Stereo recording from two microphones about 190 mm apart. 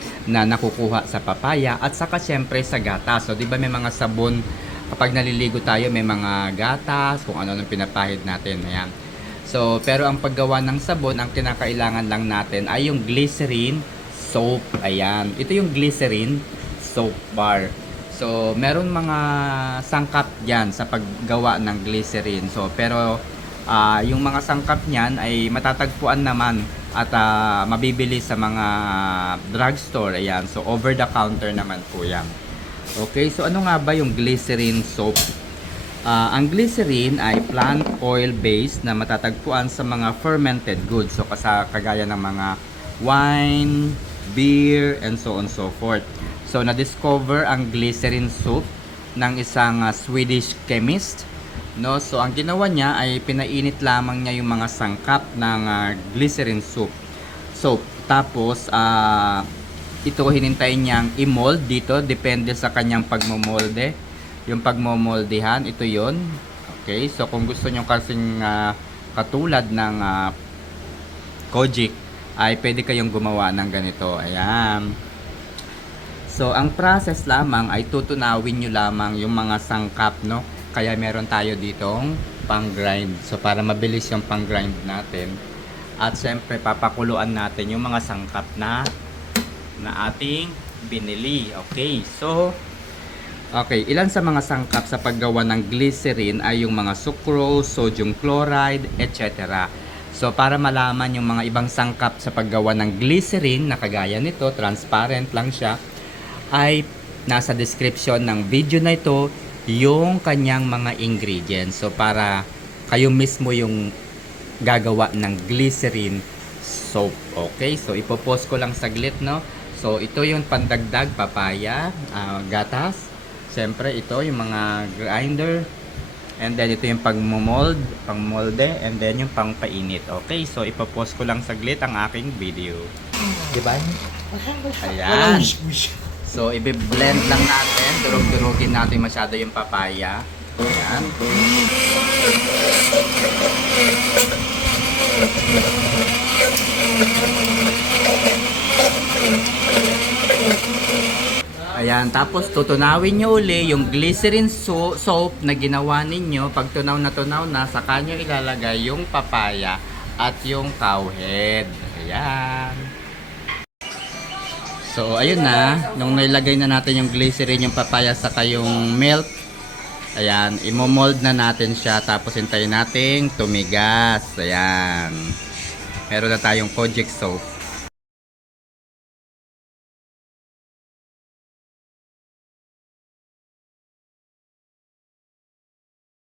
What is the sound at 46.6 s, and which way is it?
Speech, 5° right (ahead or behind).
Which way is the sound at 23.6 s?
5° left (ahead or behind).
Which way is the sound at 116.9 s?
5° left (ahead or behind).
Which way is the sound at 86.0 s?
Centre (ahead or behind).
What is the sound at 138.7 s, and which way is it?
Speech, 5° left (ahead or behind).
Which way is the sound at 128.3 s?
15° right (ahead or behind).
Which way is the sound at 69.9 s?
5° right (ahead or behind).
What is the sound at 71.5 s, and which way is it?
Speech, centre (ahead or behind).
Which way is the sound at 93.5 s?
Centre (ahead or behind).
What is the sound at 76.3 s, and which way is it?
Speech, 10° left (ahead or behind).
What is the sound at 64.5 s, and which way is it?
Speech, centre (ahead or behind).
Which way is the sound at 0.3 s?
5° right (ahead or behind).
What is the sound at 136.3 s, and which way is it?
Speech, 10° left (ahead or behind).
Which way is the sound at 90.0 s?
Centre (ahead or behind).